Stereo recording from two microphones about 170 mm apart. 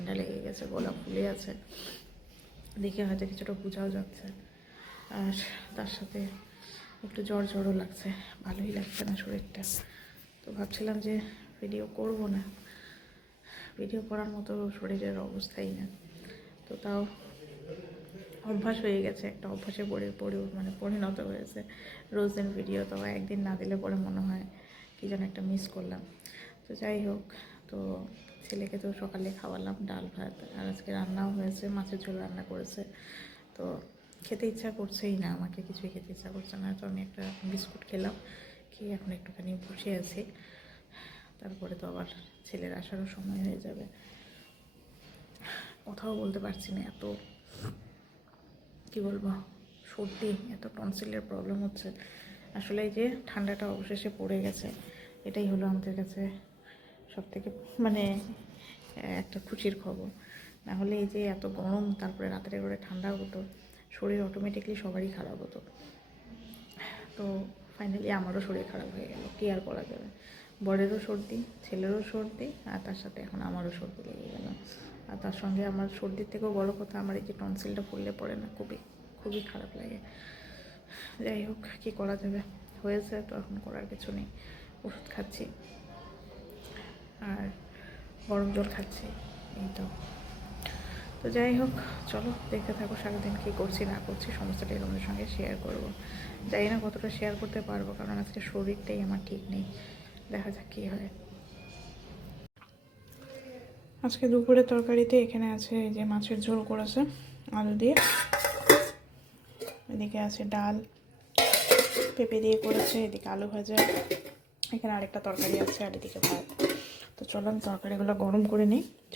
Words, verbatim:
ঠান্ডা লেগে গেছে, গলা ফুলে আছে, দেখে হয়তো কিছুটা বোঝাও যাচ্ছে। আর তার সাথে একটু জ্বর জ্বরও লাগছে, ভালোই লাগছে না শরীরটা। তো ভাবছিলাম যে ভিডিও করব না, ভিডিও করার মতো শরীরের অবস্থাই না। তো তাও অভ্যাস হয়ে গেছে, একটা অভ্যাসে পড়ে পড়ে মানে পরিণত হয়েছে রোজ দিন ভিডিও। তো একদিন না দিলে পরে মনে হয় কী যেন একটা মিস করলাম। তো যাই হোক, তো ছেলেকে তো সকালে খাওয়ালাম ডাল ভাত, আর আজকে রান্নাও হয়েছে, মাছের ঝোল রান্না করেছে। তো খেতে ইচ্ছা করছেই না, আমাকে কিছুই খেতে ইচ্ছা করছে না। তো আমি একটা বিস্কুট খেলাম, খেয়ে এখন একটুখানি বসে আছি। তারপরে তো আবার ছেলের আসারও সময় হয়ে যাবে, কথাও বলতে পারছি না, এত কী বলবো, সর্দি, এত টনসিলের প্রবলেম হচ্ছে। আসলে এই যে ঠান্ডাটা অবশেষে পড়ে গেছে, এটাই হলো আমাদের কাছে সব থেকে মানে একটা খুশির খবর। নাহলে এই যে এত গরম, তারপরে রাত্রে করে ঠান্ডা হতো, শরীর অটোমেটিকলি সবারই খারাপ হতো। তো ফাইনালি আমারও শরীর খারাপ হয়ে গেল, কী আর করা যাবে। বরেরও সর্দি, ছেলেরও সর্দি, আর তার সাথে এখন আমারও সর্দি লেগে গেল। আর তার সঙ্গে আমার সর্দির থেকেও বড় কথা, আমার এই যে টনসিলটা ফুললে পড়ে না, খুবই খুবই খারাপ লাগে। যাই হোক, কী করা যাবে, হয়েছে তো এখন করার কিছু নেই। ওষুধ খাচ্ছি আর গরম জল খাচ্ছি, এই তো। তো যাই হোক, চলো দেখতে থাকো সারাদিন কী করছি না করছি, সমস্যাটাই তোমাদের সঙ্গে শেয়ার করব। জানি না কতটা শেয়ার করতে পারবো, কারণ আজকে শরীরটাই আমার ঠিক নেই, দেখা যাক কী হয়। আজকে দুপুরের তরকারিতে এখানে আছে এই যে মাছের ঝোল করেছে আলু দিয়ে, এদিকে আছে ডাল পেঁপে দিয়ে করেছে, এদিকে আলু ভাজা, এখানে আরেকটা তরকারি আছে, আর এদিকে ভাত। তো চলো আমি তরকারিগুলো গরম করে নিই।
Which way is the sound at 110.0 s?
10° left (ahead or behind).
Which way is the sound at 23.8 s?
Centre (ahead or behind).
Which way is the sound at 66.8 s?
10° left (ahead or behind).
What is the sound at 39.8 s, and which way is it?
Speech, 10° left (ahead or behind).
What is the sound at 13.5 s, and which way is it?
Speech, 10° left (ahead or behind).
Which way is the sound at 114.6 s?
15° left (ahead or behind).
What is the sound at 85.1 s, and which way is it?
Speech, 10° left (ahead or behind).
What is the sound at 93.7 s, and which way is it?
Speech, 10° left (ahead or behind).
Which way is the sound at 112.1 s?
10° left (ahead or behind).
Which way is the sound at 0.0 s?
5° left (ahead or behind).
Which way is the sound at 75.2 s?
10° left (ahead or behind).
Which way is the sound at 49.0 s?
10° left (ahead or behind).